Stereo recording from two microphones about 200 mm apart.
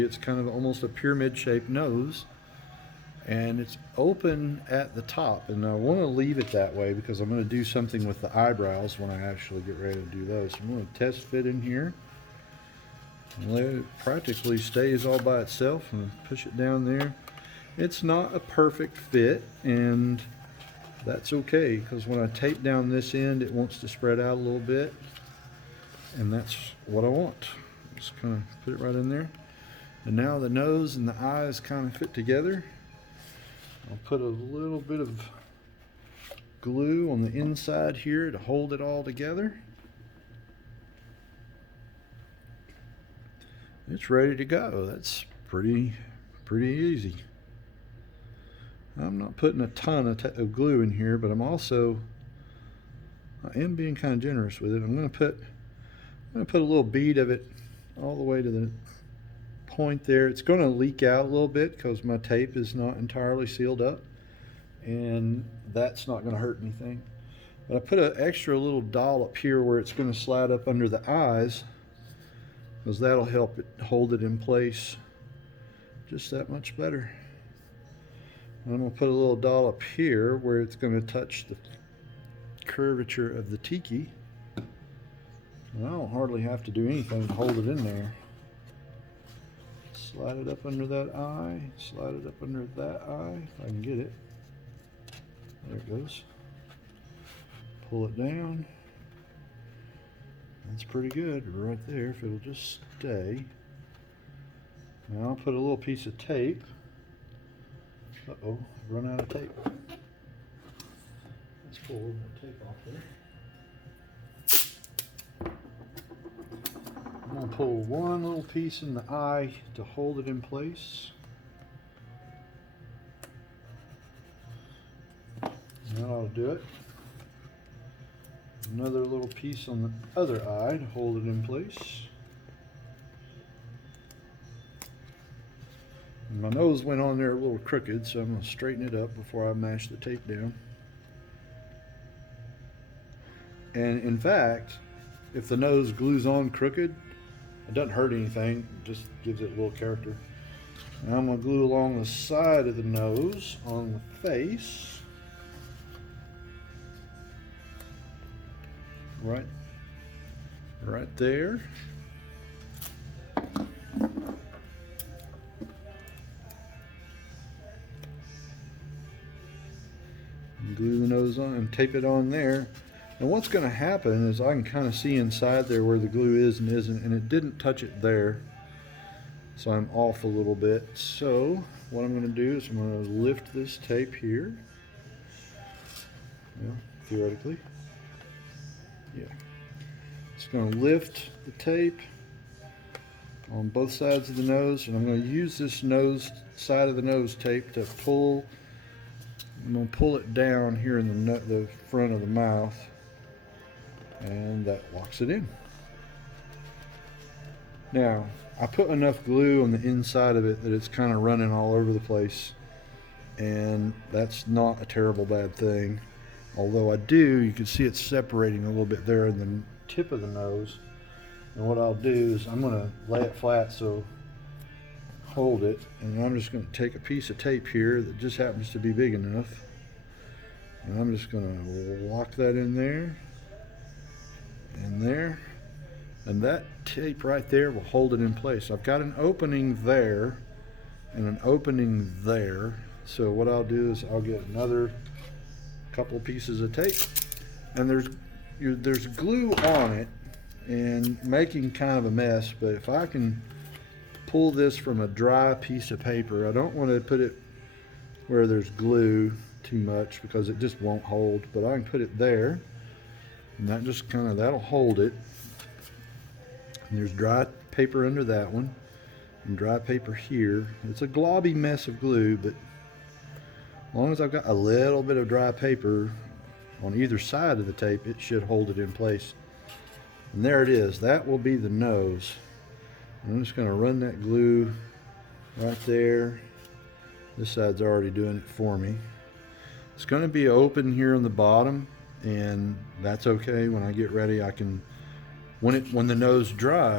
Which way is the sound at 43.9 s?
60° left (ahead or behind).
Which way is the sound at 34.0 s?
30° left (ahead or behind).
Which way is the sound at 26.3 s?
60° left (ahead or behind).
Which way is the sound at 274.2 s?
55° left (ahead or behind).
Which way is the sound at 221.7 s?
35° left (ahead or behind).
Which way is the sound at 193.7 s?
45° left (ahead or behind).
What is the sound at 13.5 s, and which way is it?
Speech, 55° left (ahead or behind).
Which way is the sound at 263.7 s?
55° left (ahead or behind).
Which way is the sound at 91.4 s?
30° left (ahead or behind).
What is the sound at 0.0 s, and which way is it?
Speech, 60° left (ahead or behind).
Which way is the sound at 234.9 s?
55° left (ahead or behind).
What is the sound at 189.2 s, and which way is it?
Speech, 45° left (ahead or behind).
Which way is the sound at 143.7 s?
50° left (ahead or behind).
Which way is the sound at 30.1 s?
50° left (ahead or behind).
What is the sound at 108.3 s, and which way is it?
Speech, 35° left (ahead or behind).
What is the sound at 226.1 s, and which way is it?
Speech, 45° left (ahead or behind).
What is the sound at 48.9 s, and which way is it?
Speech, 50° left (ahead or behind).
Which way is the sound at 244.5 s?
25° left (ahead or behind).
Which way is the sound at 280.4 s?
50° left (ahead or behind).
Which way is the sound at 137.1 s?
50° left (ahead or behind).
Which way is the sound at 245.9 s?
55° left (ahead or behind).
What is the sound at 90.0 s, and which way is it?
Rub, 35° left (ahead or behind).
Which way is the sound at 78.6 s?
40° left (ahead or behind).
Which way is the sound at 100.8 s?
40° left (ahead or behind).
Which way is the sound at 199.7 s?
50° left (ahead or behind).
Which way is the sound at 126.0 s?
30° left (ahead or behind).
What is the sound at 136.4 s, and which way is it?
Speech, 40° left (ahead or behind).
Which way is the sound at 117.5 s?
15° left (ahead or behind).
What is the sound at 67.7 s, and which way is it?
Speech, 45° left (ahead or behind).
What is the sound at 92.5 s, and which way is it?
Speech, 30° left (ahead or behind).